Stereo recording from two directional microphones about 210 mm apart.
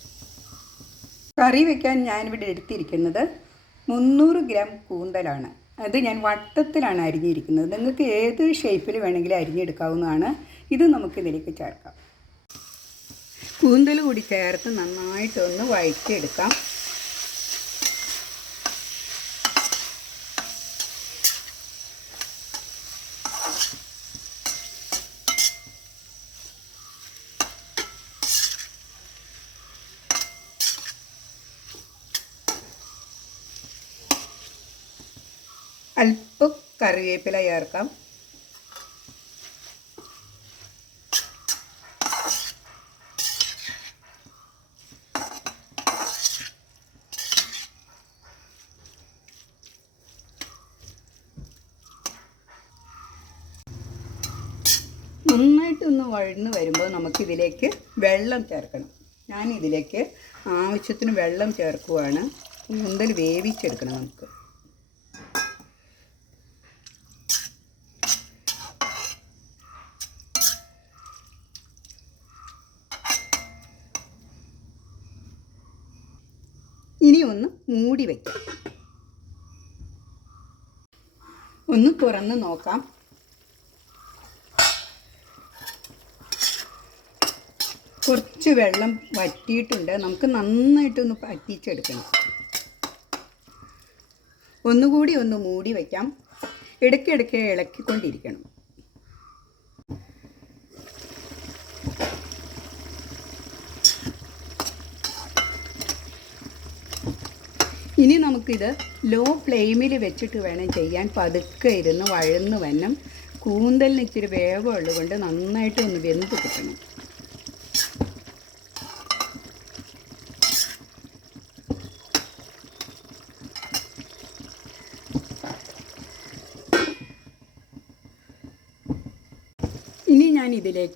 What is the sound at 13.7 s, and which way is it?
Speech, 50° left (ahead or behind).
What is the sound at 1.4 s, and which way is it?
Speech, 5° left (ahead or behind).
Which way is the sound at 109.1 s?
45° left (ahead or behind).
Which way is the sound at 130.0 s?
50° left (ahead or behind).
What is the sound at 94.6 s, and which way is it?
Speech, 50° left (ahead or behind).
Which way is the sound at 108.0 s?
45° left (ahead or behind).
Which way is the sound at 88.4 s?
40° left (ahead or behind).